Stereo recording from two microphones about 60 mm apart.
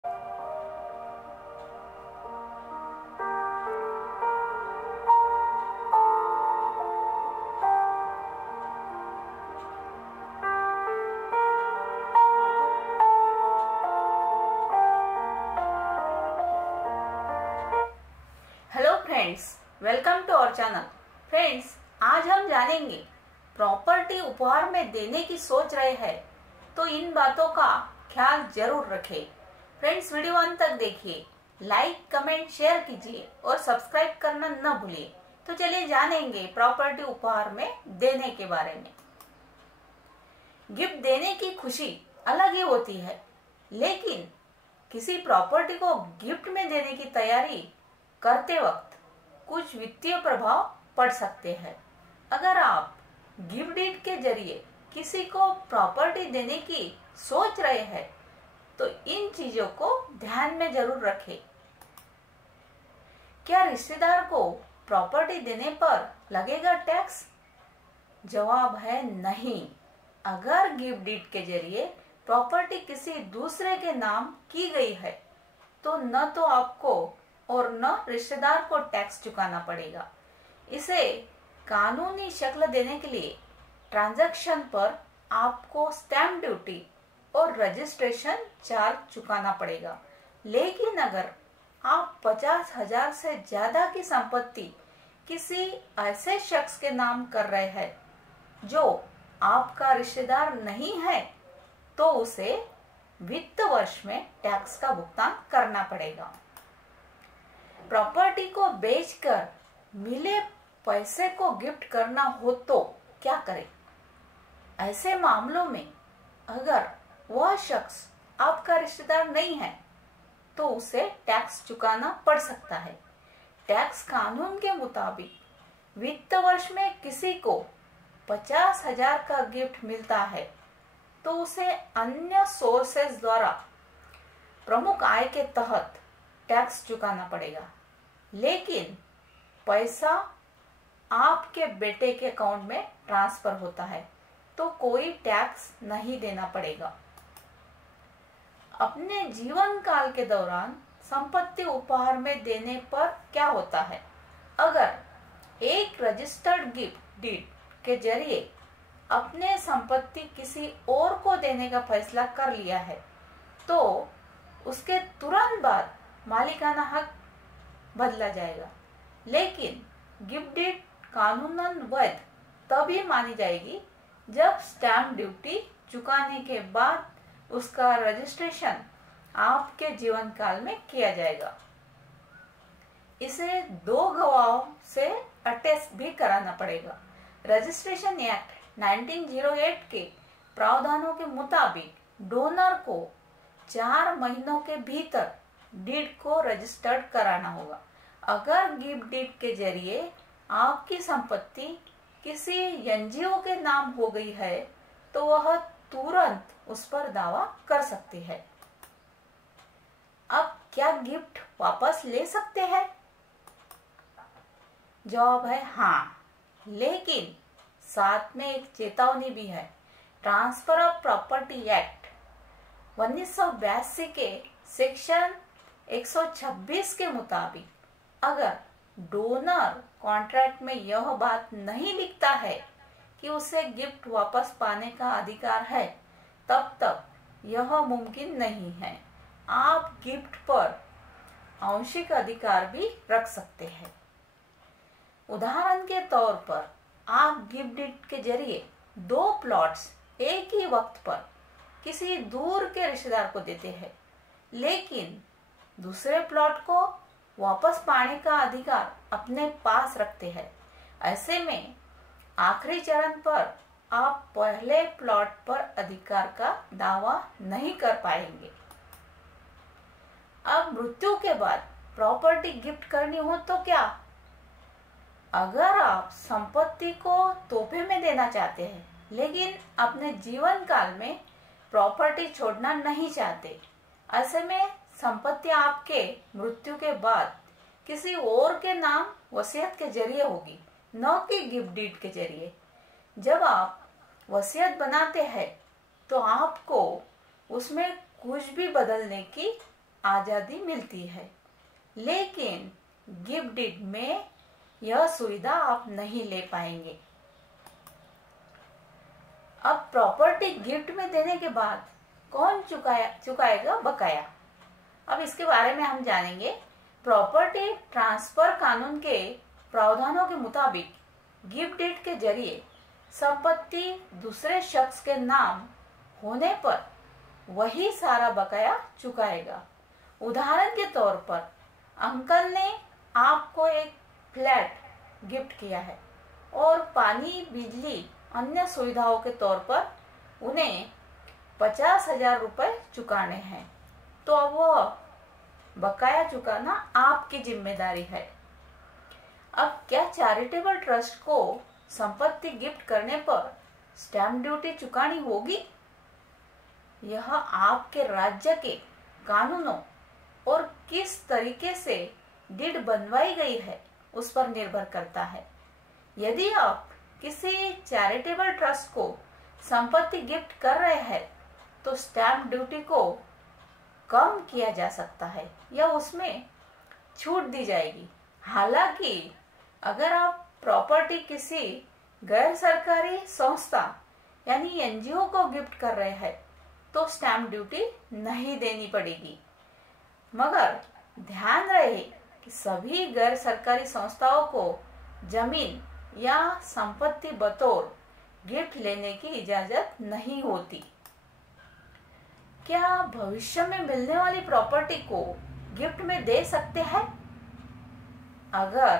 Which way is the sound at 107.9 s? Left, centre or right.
Left.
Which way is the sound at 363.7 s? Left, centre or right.
Left.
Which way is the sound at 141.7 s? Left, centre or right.
Left.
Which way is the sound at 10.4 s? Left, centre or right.
Centre.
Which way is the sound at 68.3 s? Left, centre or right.
Left.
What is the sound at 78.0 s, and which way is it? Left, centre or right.
A woman's voice, left.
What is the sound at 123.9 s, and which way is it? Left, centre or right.
A woman's voice, left.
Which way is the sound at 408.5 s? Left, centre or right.
Left.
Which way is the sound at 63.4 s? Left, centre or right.
Left.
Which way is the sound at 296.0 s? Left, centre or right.
Left.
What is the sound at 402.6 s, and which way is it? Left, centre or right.
A woman's voice, left.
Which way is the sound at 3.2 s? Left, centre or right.
Centre.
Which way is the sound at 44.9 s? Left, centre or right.
Left.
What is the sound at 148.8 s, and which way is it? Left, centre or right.
A woman's voice, left.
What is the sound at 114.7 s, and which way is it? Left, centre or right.
A woman's voice, left.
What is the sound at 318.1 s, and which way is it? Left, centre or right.
A woman's voice, left.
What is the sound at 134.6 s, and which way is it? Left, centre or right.
A woman's voice, left.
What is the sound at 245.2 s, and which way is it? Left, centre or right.
A woman's voice, left.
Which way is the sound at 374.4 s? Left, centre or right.
Left.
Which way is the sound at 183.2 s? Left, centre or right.
Left.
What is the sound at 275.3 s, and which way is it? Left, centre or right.
A woman's voice, left.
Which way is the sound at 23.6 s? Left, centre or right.
Left.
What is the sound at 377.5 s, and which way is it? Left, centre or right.
A woman's voice, left.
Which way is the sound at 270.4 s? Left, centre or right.
Left.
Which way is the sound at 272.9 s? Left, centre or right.
Left.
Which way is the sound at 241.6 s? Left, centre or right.
Left.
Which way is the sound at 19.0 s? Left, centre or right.
Left.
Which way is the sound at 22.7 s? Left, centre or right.
Left.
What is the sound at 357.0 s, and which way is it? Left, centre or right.
A woman's voice, left.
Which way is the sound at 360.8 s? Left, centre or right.
Left.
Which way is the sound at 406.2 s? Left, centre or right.
Left.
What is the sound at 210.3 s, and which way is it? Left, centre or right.
A woman's voice, left.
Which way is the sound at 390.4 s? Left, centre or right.
Left.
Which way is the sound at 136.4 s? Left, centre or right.
Left.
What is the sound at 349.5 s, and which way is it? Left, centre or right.
A woman's voice, left.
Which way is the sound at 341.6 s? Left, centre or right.
Left.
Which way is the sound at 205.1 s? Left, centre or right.
Left.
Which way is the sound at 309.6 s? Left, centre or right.
Left.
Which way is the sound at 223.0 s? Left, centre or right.
Left.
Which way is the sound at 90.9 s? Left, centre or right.
Left.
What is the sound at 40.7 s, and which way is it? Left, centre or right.
A woman's voice, left.